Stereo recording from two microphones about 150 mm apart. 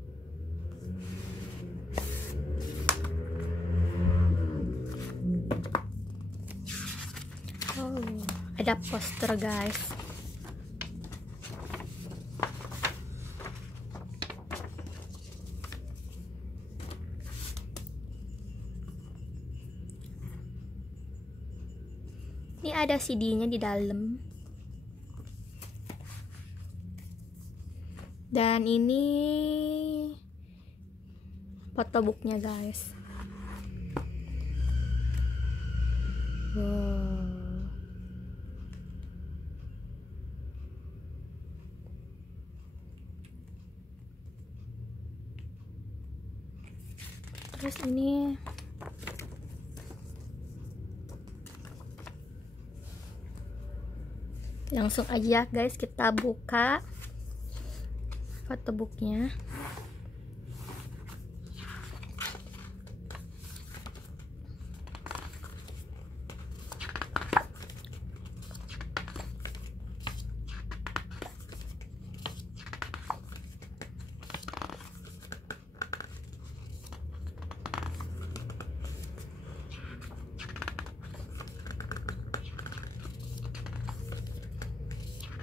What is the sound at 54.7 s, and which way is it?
A woman's voice, 30° left (ahead or behind).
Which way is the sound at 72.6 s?
5° right (ahead or behind).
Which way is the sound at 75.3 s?
20° left (ahead or behind).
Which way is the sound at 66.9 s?
5° left (ahead or behind).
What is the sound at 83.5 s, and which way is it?
Music, 5° right (ahead or behind).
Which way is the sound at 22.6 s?
5° left (ahead or behind).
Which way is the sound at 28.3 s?
40° left (ahead or behind).